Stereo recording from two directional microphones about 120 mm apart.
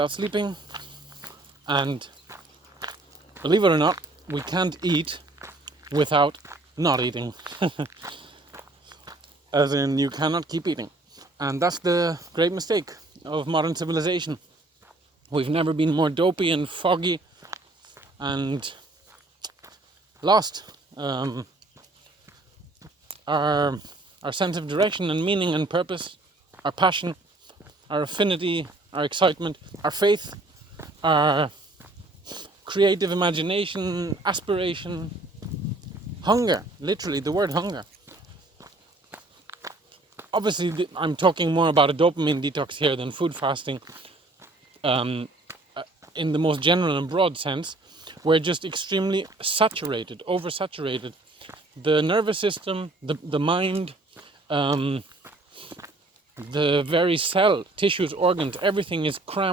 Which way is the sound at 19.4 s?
35° right (ahead or behind).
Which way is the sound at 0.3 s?
35° right (ahead or behind).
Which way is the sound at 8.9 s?
35° right (ahead or behind).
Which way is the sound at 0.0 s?
45° right (ahead or behind).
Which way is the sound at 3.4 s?
40° right (ahead or behind).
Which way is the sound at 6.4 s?
25° right (ahead or behind).